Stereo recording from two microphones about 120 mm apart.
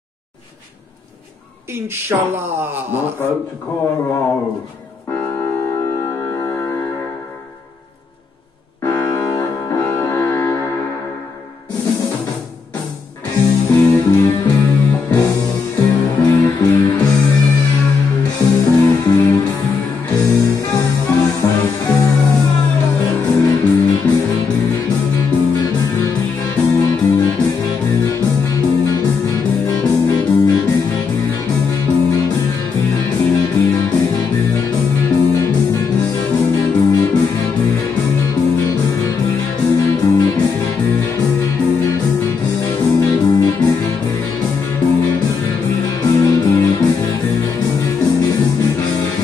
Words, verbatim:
Inshallah. My boat to Cairo.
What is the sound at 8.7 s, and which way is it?
Music, 15° left (ahead or behind).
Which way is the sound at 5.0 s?
25° left (ahead or behind).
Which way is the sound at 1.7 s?
20° right (ahead or behind).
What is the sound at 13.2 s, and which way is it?
Music, 30° left (ahead or behind).